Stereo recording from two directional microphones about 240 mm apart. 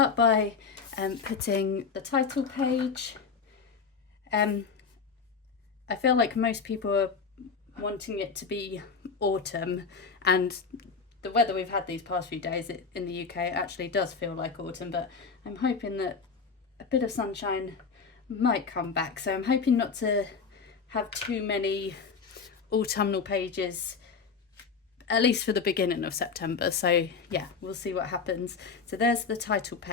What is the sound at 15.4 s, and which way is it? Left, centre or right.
Speech, left.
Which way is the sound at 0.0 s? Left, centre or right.
Left.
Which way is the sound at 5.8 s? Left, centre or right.
Left.